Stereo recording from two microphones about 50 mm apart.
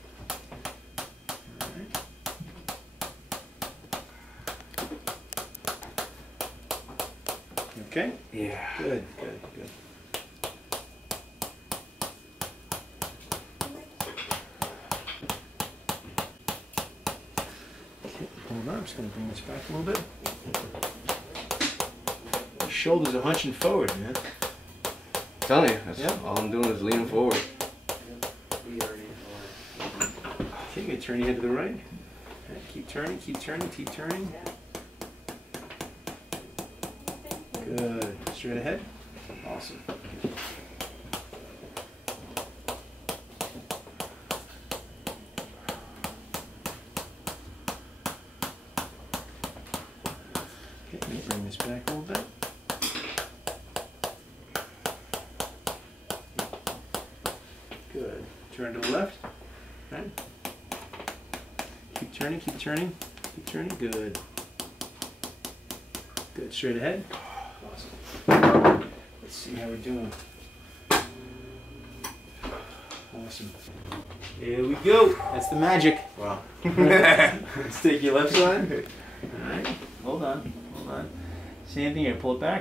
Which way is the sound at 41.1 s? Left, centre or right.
Centre.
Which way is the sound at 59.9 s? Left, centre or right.
Centre.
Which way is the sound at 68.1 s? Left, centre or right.
Centre.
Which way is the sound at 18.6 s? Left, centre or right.
Centre.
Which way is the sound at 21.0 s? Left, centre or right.
Centre.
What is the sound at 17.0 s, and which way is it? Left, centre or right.
Chop, centre.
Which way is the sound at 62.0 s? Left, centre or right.
Centre.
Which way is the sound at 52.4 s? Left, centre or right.
Centre.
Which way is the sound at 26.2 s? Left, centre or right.
Centre.